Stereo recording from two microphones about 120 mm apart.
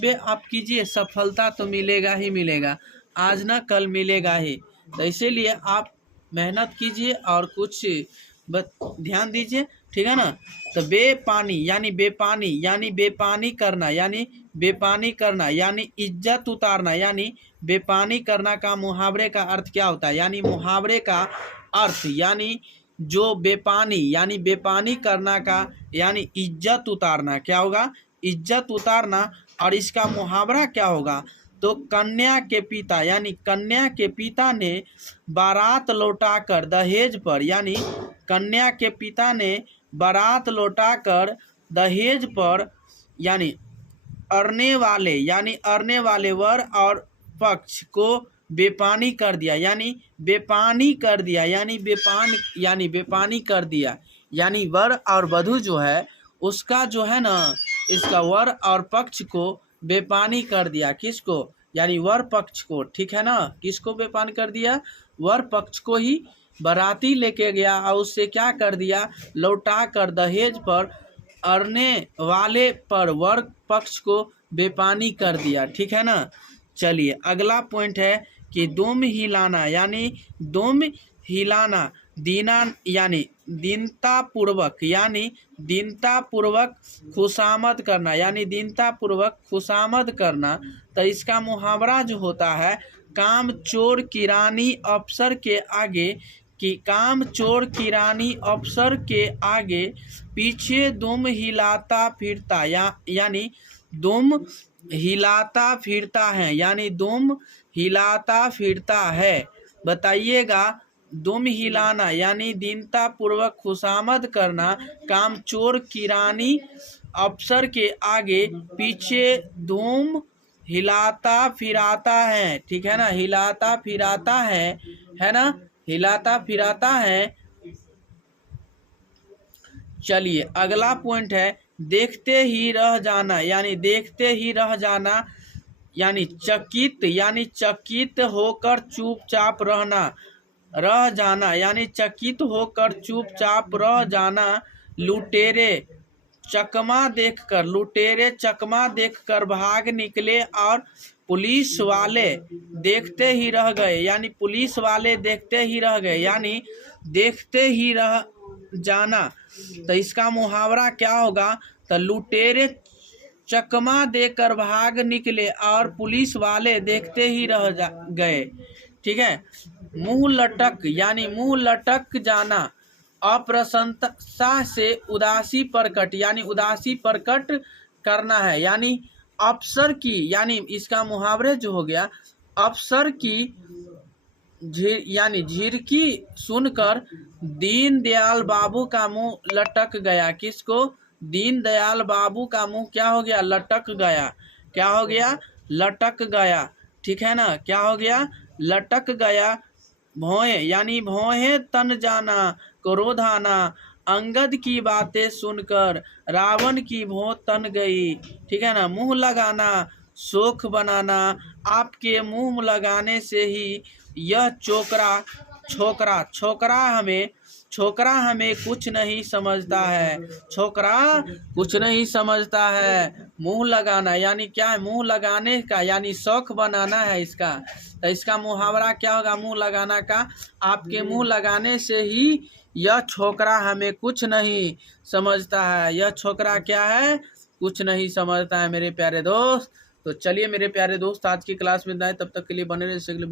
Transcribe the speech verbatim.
पे आप कीजिए, सफलता तो मिलेगा ही मिलेगा, आज ना कल मिलेगा ही। तो इसीलिए आप मेहनत कीजिए और कुछ ध्यान दीजिए, ठीक है ना। तो बेपानी यानी बेपानी यानी बेपानी करना यानी बेपानी करना यानी इज्जत उतारना यानी बेपानी करना का मुहावरे का अर्थ क्या होता है? यानी मुहावरे का अर्थ यानी जो बेपानी यानी बेपानी करना का यानी इज्जत उतारना, क्या होगा? इज्जत उतारना। और इसका मुहावरा क्या होगा? तो कन्या के पिता यानी कन्या के पिता ने बारात लौटाकर दहेज पर यानी कन्या के पिता ने बारात लौटाकर दहेज पर यानी अरने वाले यानी अरने वाले वर और पक्ष को बेपानी कर दिया यानी बेपानी कर दिया यानी बेपानी यानी बेपानी कर दिया यानी वर और वधू जो है उसका जो है ना, इसका वर और पक्ष को बेपानी कर दिया। किसको? यानी वर पक्ष को, ठीक है ना। किसको बेपानी कर दिया? वर पक्ष को ही बाराती लेके गया और उससे क्या कर दिया? लौटा कर दहेज पर अरने वाले पर वर पक्ष को बेपानी कर दिया, ठीक है ना। चलिए अगला पॉइंट है कि दुम हिलाना यानी दुम हिलाना दीना यानी दीनता पूर्वक यानी दीनता पूर्वक खुशामद करना यानी दीनता पूर्वक खुशामद करना। तो इसका मुहावरा जो होता है, काम चोर की रानी अफसर के आगे कि काम चोर की रानी अफसर के आगे पीछे दुम हिलाता फिरता या यानी दुम हिलाता फिरता है यानी दुम हिलाता फिरता है। बताइएगा, दुम हिलाना यानी दीनता पूर्वक खुशामद करना, काम चोर की रानी अफसर के आगे पीछे दुम हिलाता फिराता है, ठीक है ना। हिलाता फिराता है, है ना, हिलाता फिराता है। चलिए अगला पॉइंट है देखते ही रह जाना यानी देखते ही रह जाना यानी चकित यानी चकित होकर चुपचाप रहना रह जाना यानी चकित होकर चुपचाप रह जाना। लुटेरे चकमा देखकर लुटेरे चकमा देखकर भाग निकले और पुलिस वाले देखते ही रह गए यानी पुलिस वाले देखते ही रह गए यानी देखते ही रह जाना। तो इसका मुहावरा क्या होगा? तो लुटेरे चकमा देकर भाग निकले और पुलिस वाले देखते ही रह जा गए, ठीक है। मुंह लटक यानी मुंह लटक जाना, अप्रसन्नता से उदासी प्रकट यानी उदासी प्रकट करना है यानी अफसर की यानी इसका मुहावरे जो हो गया, अफसर की झिर यानी झिरकी सुनकर दीनदयाल बाबू का मुंह लटक गया। किसको? दीनदयाल बाबू का मुंह क्या हो गया? लटक गया। क्या हो गया? लटक गया, ठीक है ना। क्या हो गया? लटक गया। भौएं यानी भौहें तन जाना, क्रोध आना, अंगद की बातें सुनकर रावण की भौं तन गई, ठीक है ना। मुंह लगाना, शोख बनाना, आपके मुंह लगाने से ही यह चोकरा छोकरा छोकरा हमें छोकरा हमें कुछ नहीं समझता है छोकरा कुछ नहीं समझता है। मुंह लगाना यानी क्या है? मुंह लगाने का यानी शौक बनाना है इसका। तो इसका मुहावरा क्या होगा मुंह लगाना का? आपके मुंह लगाने से ही यह छोकरा हमें कुछ नहीं समझता है। यह छोकरा क्या है? कुछ नहीं समझता है मेरे प्यारे दोस्त। तो चलिए मेरे प्यारे दोस्त, आज की क्लास में जाए, तब तक के लिए बने रहिए।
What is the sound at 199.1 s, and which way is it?
Speech, 60° right (ahead or behind).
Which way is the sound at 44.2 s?
90° right.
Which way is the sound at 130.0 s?
55° right (ahead or behind).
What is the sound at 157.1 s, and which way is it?
Speech, 90° right.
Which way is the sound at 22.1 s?
60° right (ahead or behind).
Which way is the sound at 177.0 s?
45° right (ahead or behind).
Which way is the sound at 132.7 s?
65° right (ahead or behind).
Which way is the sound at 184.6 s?
35° right (ahead or behind).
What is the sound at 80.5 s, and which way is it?
Speech, 80° right.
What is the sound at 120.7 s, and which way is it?
Speech, 70° right (ahead or behind).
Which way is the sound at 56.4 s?
55° right (ahead or behind).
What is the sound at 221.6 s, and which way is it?
Speech, 45° right (ahead or behind).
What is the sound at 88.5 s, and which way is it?
Speech, 90° right.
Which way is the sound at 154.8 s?
70° right (ahead or behind).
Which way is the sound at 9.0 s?
75° right (ahead or behind).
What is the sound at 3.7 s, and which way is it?
A man's voice, 80° right.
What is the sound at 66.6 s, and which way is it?
Speech, 50° right (ahead or behind).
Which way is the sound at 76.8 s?
90° right.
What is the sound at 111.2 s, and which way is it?
Speech, 80° right.